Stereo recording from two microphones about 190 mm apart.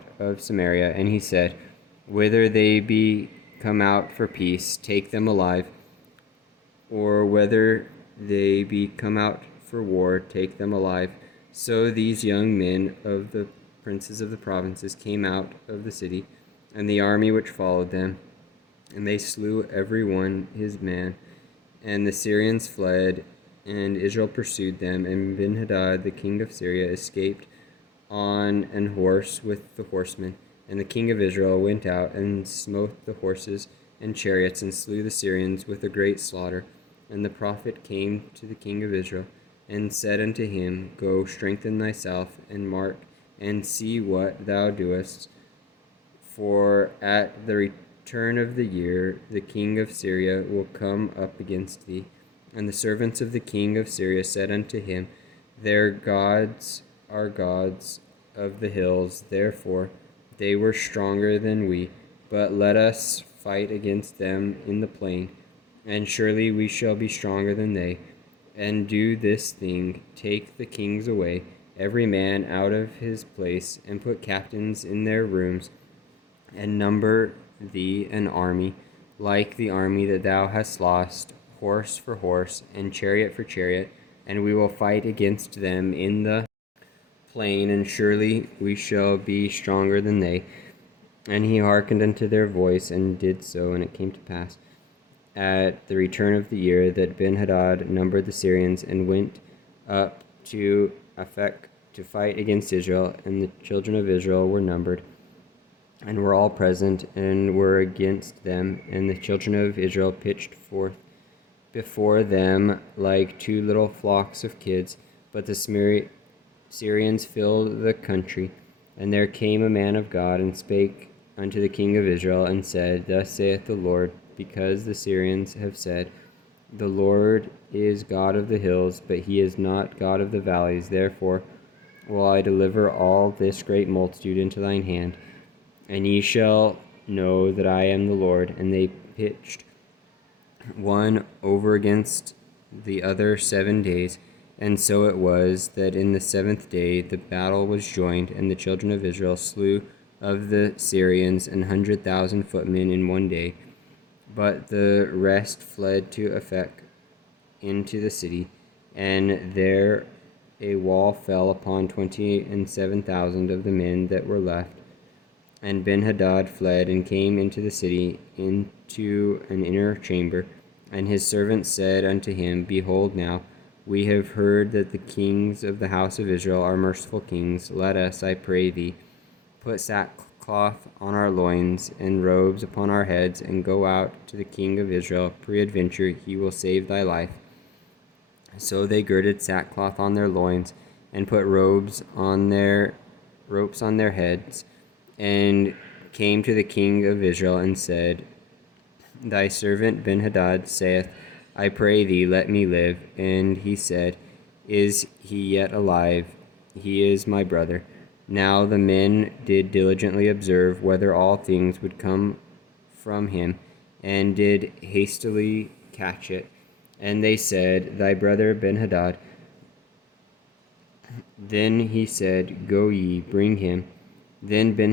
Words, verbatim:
of Samaria, and he said, Whether they be come out for peace, take them alive, or whether they be come out for war, take them alive. So these young men of the princes of the provinces came out of the city, and the army which followed them, and they slew every one his man. And the Syrians fled, and Israel pursued them, and Ben-Hadad, the king of Syria, escaped on an horse with the horsemen. And the king of Israel went out and smote the horses and chariots, and slew the Syrians with a great slaughter. And the prophet came to the king of Israel, and said unto him, Go, strengthen thyself, and mark, and see what thou doest. For at the return of the year the king of Syria will come up against thee. And the servants of the king of Syria said unto him, Their gods are gods of the hills, therefore they were stronger than we. But let us fight against them in the plain, and surely we shall be stronger than they. And do this thing, take the kings away, every man out of his place, and put captains in their rooms, and number thee an army, like the army that thou hast lost, horse for horse, and chariot for chariot, and we will fight against them in the plain, and surely we shall be stronger than they. And he hearkened unto their voice, and did so. And it came to pass at the return of the year that Ben-Hadad numbered the Syrians, and went up to Aphek to fight against Israel, and the children of Israel were numbered, and were all present, and were against them. And the children of Israel pitched forth before them like two little flocks of kids. But the Syrians filled the country. And there came a man of God, and spake unto the king of Israel, and said, Thus saith the Lord, because the Syrians have said, The Lord is God of the hills, but he is not God of the valleys. Therefore will I deliver all this great multitude into thine hand, and ye shall know that I am the Lord. And they pitched one over against the other seven days. And so it was that in the seventh day the battle was joined, and the children of Israel slew of the Syrians an hundred thousand footmen in one day. But the rest fled to Aphek into the city, and there a wall fell upon twenty and seven thousand of the men that were left. And Ben-Hadad fled, and came into the city, into an inner chamber. And his servants said unto him, Behold now, we have heard that the kings of the house of Israel are merciful kings. Let us, I pray thee, put sackcloth on our loins, and robes upon our heads, and go out to the king of Israel. Peradventure he will save thy life. So they girded sackcloth on their loins, and put robes on their ropes on their heads, and came to the king of Israel, and said, Thy servant Ben-Hadad saith, I pray thee, let me live. And he said, Is he yet alive? He is my brother. Now the men did diligently observe whether all things would come from him, and did hastily catch it. And they said, Thy brother Ben-Hadad. Then he said, Go ye, bring him. Then Ben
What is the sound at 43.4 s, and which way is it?
Speech, 60° left (ahead or behind).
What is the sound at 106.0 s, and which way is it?
Speech, 50° left (ahead or behind).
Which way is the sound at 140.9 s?
65° left (ahead or behind).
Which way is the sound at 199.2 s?
65° left (ahead or behind).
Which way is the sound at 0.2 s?
55° left (ahead or behind).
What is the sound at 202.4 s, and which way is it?
Speech, 65° left (ahead or behind).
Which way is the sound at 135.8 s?
50° left (ahead or behind).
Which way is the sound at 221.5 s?
50° left (ahead or behind).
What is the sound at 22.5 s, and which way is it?
Speech, 60° left (ahead or behind).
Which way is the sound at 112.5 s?
50° left (ahead or behind).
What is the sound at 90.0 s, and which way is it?
Speech, 50° left (ahead or behind).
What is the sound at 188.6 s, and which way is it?
Speech, 60° left (ahead or behind).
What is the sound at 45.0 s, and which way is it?
Speech, 60° left (ahead or behind).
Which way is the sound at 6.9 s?
60° left (ahead or behind).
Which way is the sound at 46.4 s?
60° left (ahead or behind).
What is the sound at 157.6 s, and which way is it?
Speech, 55° left (ahead or behind).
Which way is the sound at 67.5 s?
65° left (ahead or behind).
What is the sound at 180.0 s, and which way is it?
Speech, 55° left (ahead or behind).